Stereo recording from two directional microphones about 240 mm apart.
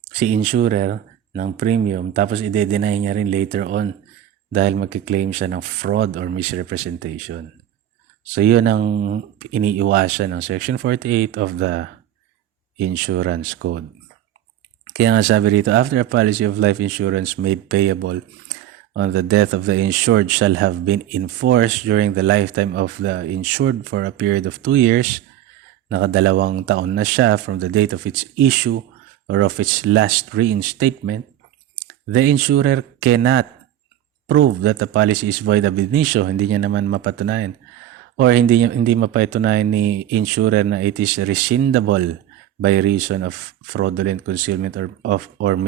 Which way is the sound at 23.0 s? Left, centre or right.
Right.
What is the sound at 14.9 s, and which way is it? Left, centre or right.
Speech, right.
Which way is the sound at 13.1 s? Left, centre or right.
Right.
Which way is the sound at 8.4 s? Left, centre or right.
Right.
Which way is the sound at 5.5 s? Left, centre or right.
Right.